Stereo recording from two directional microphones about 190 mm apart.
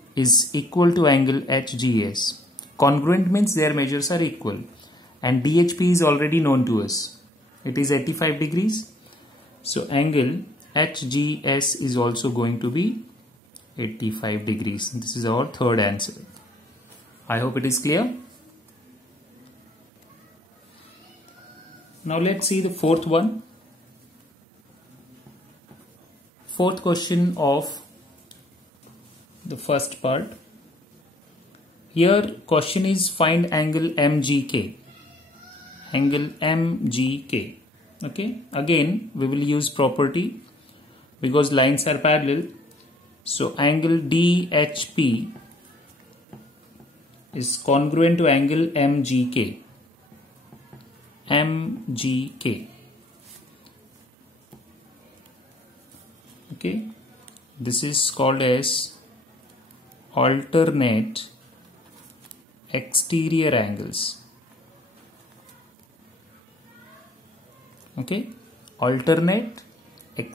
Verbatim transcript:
is equal to angle H G S. Congruent means their measures are equal, and D H P is already known to us. It is eighty-five degrees. So angle H G S is also going to be eighty-five degrees. This is our third answer. I hope it is clear. Now let's see the fourth one. Fourth question of the first part. Here question is find angle M G K. Angle M G K. Okay. Again we will use property because lines are parallel. So angle D H P is congruent to angle M G K. M G K. Okay. This is called as alternate exterior angles. Okay. Alternate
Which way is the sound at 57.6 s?
25° left (ahead or behind).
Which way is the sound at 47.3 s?
35° left (ahead or behind).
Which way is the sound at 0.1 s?
20° left (ahead or behind).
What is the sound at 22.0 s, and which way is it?
Speech, 35° left (ahead or behind).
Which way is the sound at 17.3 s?
10° left (ahead or behind).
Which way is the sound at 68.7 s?
20° left (ahead or behind).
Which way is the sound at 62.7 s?
25° left (ahead or behind).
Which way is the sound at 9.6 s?
30° left (ahead or behind).